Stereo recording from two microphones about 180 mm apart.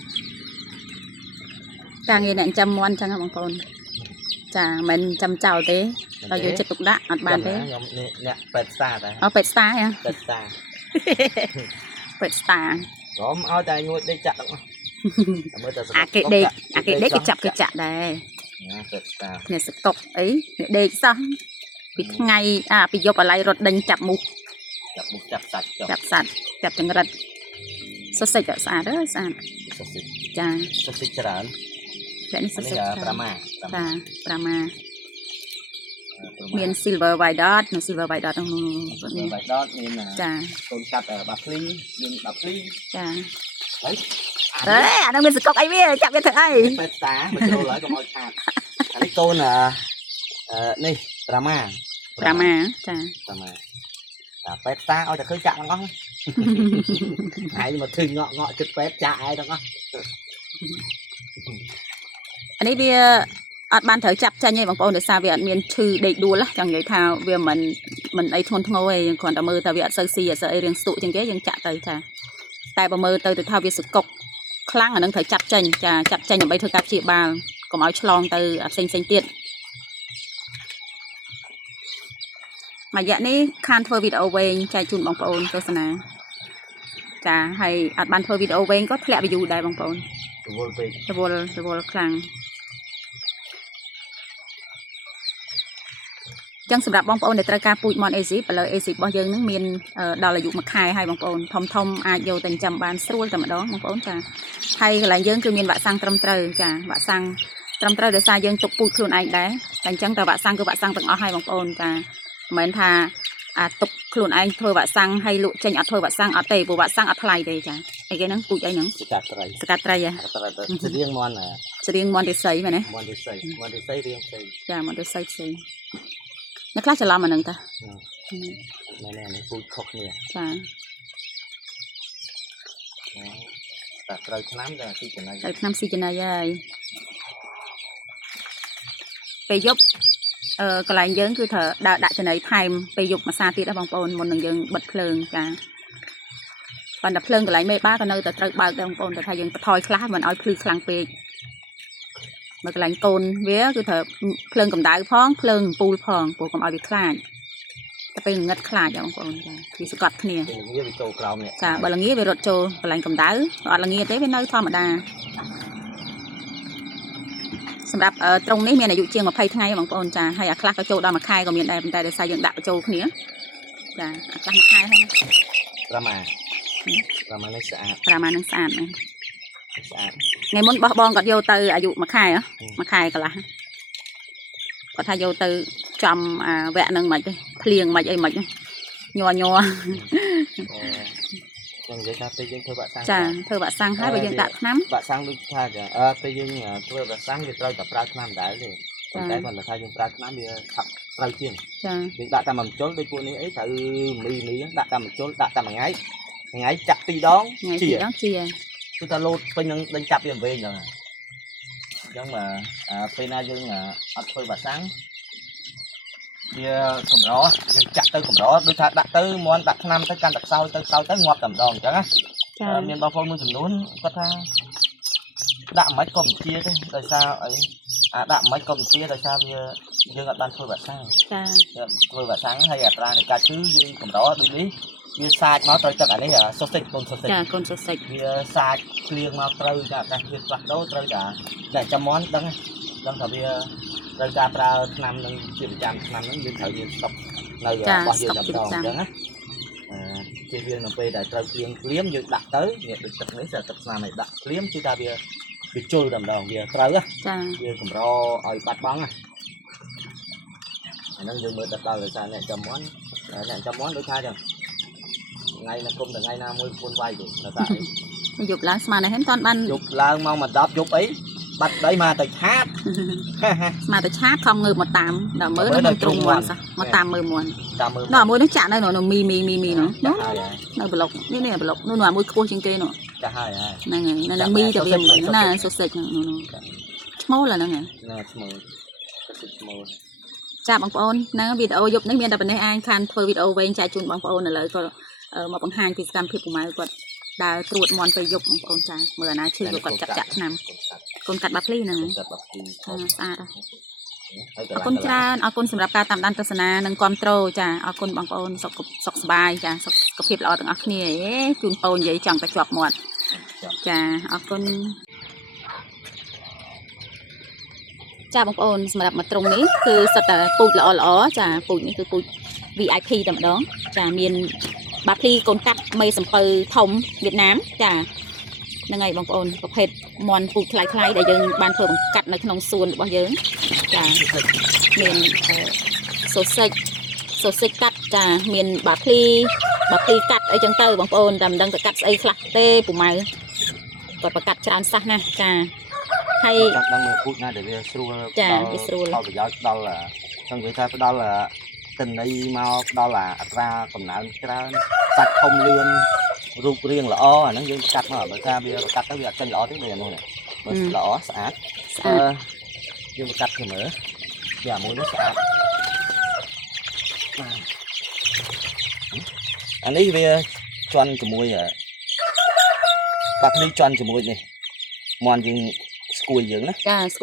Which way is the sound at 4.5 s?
15° right (ahead or behind).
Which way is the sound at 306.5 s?
Centre (ahead or behind).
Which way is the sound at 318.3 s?
25° right (ahead or behind).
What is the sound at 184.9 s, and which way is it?
Speech, 5° right (ahead or behind).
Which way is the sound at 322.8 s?
30° right (ahead or behind).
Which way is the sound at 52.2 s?
5° right (ahead or behind).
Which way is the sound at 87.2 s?
15° right (ahead or behind).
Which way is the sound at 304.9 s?
10° right (ahead or behind).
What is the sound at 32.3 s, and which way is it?
Speech, 10° right (ahead or behind).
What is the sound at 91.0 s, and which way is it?
Speech, 5° right (ahead or behind).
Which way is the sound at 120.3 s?
20° right (ahead or behind).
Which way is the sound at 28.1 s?
10° right (ahead or behind).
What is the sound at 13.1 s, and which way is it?
Speech, 20° right (ahead or behind).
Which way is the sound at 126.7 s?
20° right (ahead or behind).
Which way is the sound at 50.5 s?
25° right (ahead or behind).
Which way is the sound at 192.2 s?
25° right (ahead or behind).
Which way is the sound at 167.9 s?
15° right (ahead or behind).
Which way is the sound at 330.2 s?
40° right (ahead or behind).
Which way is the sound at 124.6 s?
10° right (ahead or behind).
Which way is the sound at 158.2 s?
15° right (ahead or behind).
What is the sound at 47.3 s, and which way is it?
Speech, 15° right (ahead or behind).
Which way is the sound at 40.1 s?
15° right (ahead or behind).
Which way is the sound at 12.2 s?
10° right (ahead or behind).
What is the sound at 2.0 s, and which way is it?
Speech, 20° right (ahead or behind).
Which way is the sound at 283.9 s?
15° right (ahead or behind).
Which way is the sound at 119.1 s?
35° right (ahead or behind).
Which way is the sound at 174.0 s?
10° right (ahead or behind).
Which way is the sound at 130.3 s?
10° right (ahead or behind).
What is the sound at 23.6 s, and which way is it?
Speech, 10° right (ahead or behind).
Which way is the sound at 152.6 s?
15° right (ahead or behind).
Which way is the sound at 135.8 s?
20° right (ahead or behind).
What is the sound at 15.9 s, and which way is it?
Speech, 10° right (ahead or behind).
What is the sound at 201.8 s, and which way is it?
Speech, 15° right (ahead or behind).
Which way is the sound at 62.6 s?
15° right (ahead or behind).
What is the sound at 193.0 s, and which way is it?
Speech, 10° right (ahead or behind).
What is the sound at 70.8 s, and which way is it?
Speech, 15° right (ahead or behind).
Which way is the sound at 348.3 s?
35° right (ahead or behind).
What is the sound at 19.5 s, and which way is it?
Speech, 15° right (ahead or behind).